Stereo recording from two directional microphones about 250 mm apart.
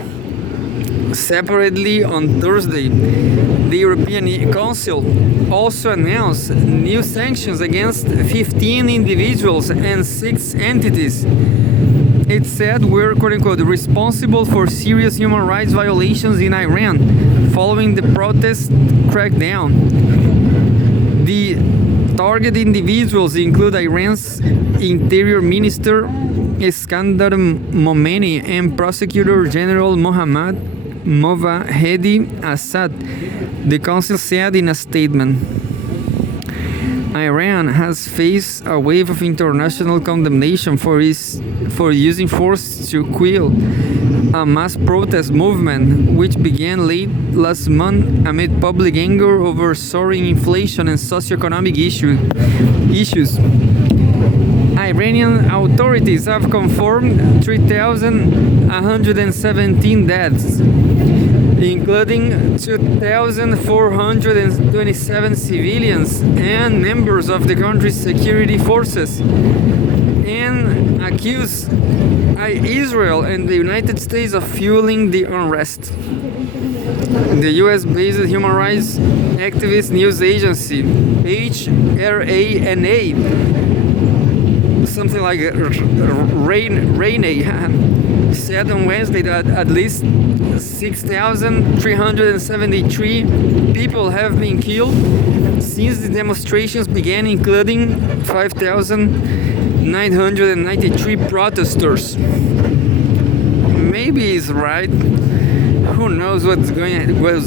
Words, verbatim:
Separately, on Thursday, the European Council also announced new sanctions against fifteen individuals and six entities it said were, quote-unquote, responsible for serious human rights violations in Iran following the protest crackdown. The targeted individuals include Iran's Interior Minister Iskandar Momeni and Prosecutor General Mohammad Movahedi Assad, the council said in a statement. Iran has faced a wave of international condemnation for its, for using force to quell a mass protest movement which began late last month amid public anger over soaring inflation and socioeconomic issue, issues. Iranian authorities have confirmed three thousand one hundred seventeen deaths, including two thousand four hundred twenty-seven civilians and members of the country's security forces, and accused Israel and the United States of fueling the unrest. The U S-based human rights activist news agency H R A N A, something like Rain, Rain said on Wednesday that at least six thousand three hundred seventy-three people have been killed since the demonstrations began, including five thousand nine hundred ninety-three protesters. Maybe he's right. Who knows what's going what's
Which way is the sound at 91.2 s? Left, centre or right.
Right.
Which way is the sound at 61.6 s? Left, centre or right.
Right.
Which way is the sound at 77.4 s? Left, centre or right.
Right.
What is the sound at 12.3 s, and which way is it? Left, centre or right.
Speech, right.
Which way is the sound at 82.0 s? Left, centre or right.
Right.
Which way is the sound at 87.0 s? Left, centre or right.
Right.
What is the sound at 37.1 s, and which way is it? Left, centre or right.
Speech, right.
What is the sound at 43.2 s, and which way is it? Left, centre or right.
Speech, right.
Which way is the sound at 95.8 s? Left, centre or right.
Right.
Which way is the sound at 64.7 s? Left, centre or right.
Right.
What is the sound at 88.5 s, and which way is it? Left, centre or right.
Speech, right.